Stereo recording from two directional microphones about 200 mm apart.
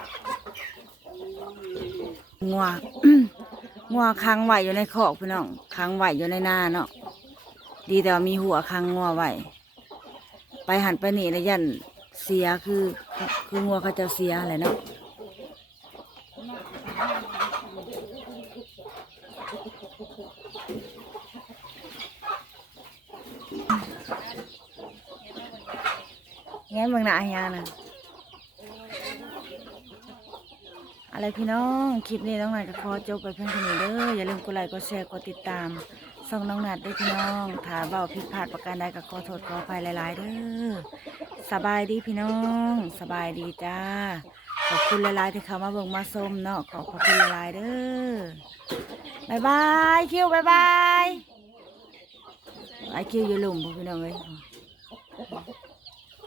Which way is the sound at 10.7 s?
15° left (ahead or behind).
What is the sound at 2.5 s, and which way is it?
Speech, 10° left (ahead or behind).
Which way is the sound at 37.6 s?
Centre (ahead or behind).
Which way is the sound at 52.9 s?
5° right (ahead or behind).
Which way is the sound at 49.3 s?
Centre (ahead or behind).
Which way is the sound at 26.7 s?
10° left (ahead or behind).